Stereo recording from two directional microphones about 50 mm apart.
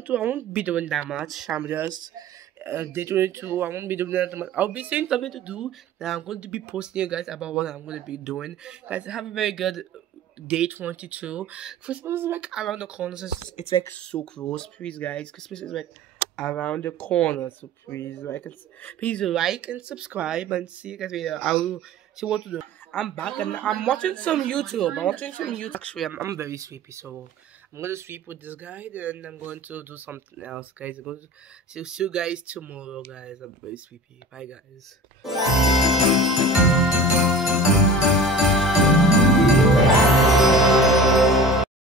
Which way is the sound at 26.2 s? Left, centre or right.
Right.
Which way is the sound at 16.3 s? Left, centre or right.
Left.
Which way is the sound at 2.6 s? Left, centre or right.
Right.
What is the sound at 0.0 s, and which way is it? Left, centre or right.
Speech, right.